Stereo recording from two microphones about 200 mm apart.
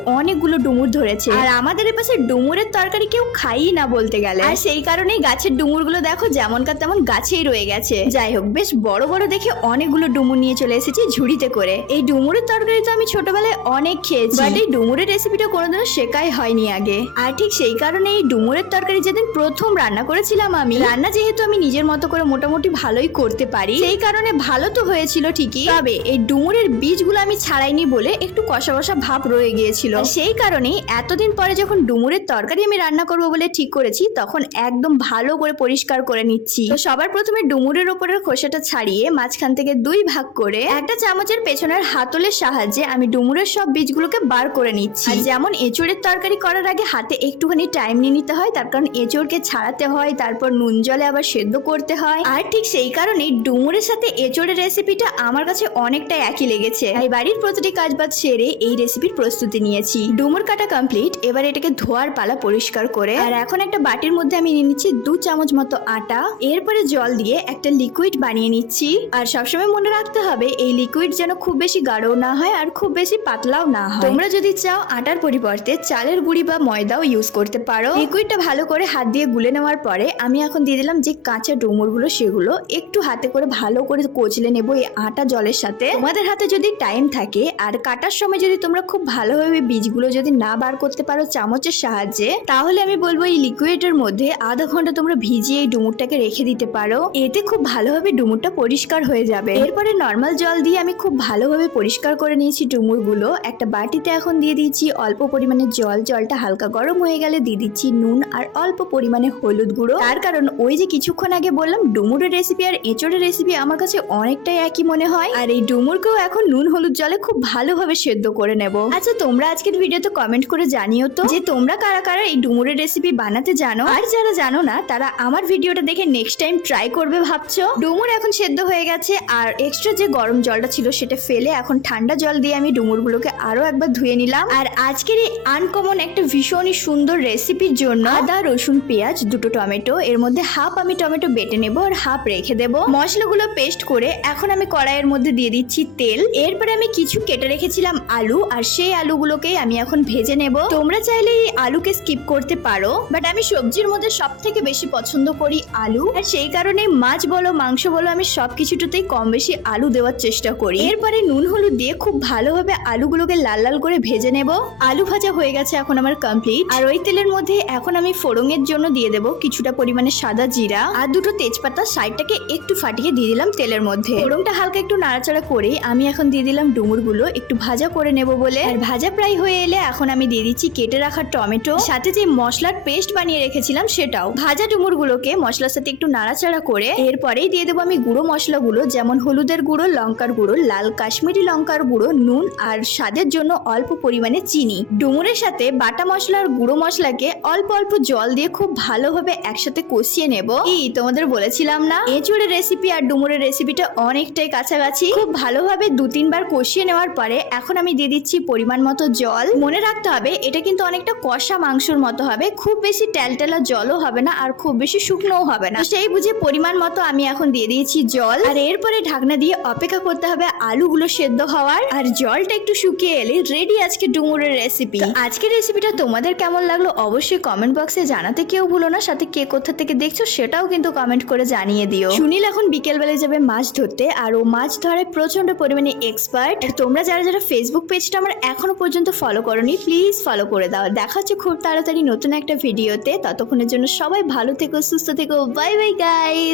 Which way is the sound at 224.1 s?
50° left (ahead or behind).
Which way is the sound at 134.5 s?
50° left (ahead or behind).